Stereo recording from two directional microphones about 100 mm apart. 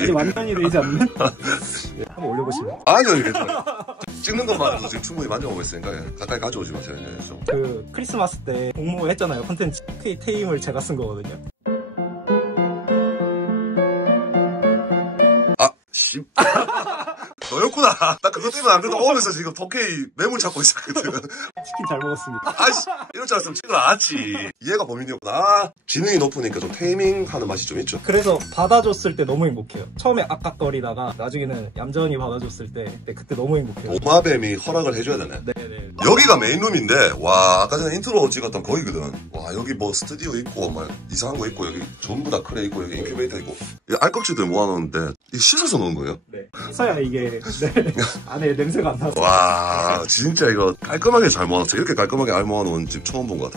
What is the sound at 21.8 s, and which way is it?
Speech, centre (ahead or behind).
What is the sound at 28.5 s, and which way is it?
Speech, 90° right.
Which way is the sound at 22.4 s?
25° right (ahead or behind).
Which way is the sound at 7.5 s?
90° right.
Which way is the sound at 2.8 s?
20° right (ahead or behind).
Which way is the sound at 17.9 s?
25° right (ahead or behind).